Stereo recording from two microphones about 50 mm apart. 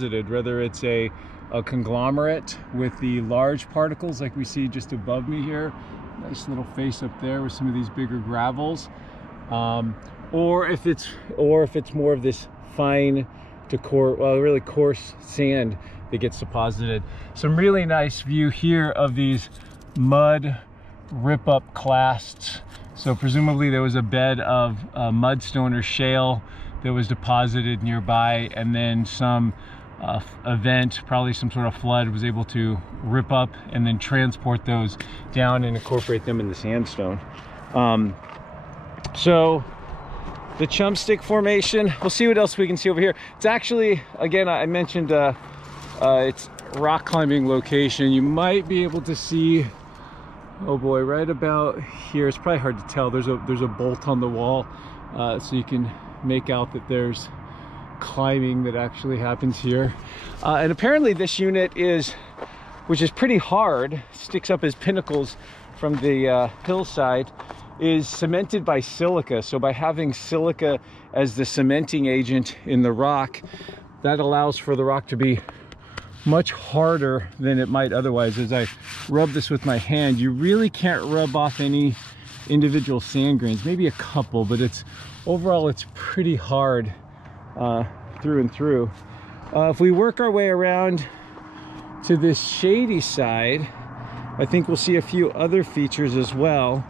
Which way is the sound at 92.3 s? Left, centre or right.
Left.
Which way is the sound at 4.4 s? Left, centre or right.
Left.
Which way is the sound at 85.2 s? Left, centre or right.
Left.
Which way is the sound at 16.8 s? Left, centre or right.
Centre.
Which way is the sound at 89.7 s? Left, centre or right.
Left.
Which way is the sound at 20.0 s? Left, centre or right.
Left.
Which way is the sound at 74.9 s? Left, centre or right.
Right.